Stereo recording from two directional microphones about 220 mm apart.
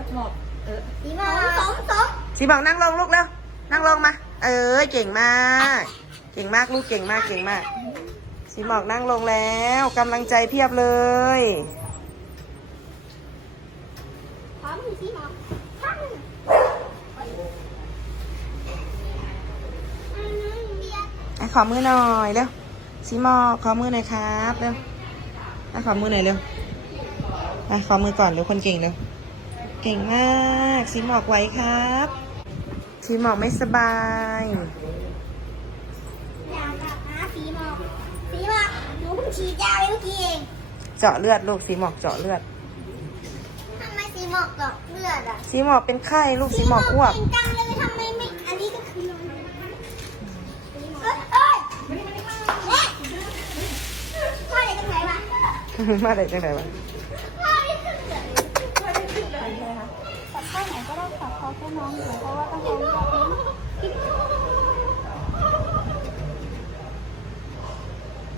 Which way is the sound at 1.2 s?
Centre (ahead or behind).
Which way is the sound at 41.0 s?
10° left (ahead or behind).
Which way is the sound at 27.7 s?
30° right (ahead or behind).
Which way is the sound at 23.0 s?
15° right (ahead or behind).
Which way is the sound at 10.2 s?
15° left (ahead or behind).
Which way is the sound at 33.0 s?
15° left (ahead or behind).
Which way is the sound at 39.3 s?
Centre (ahead or behind).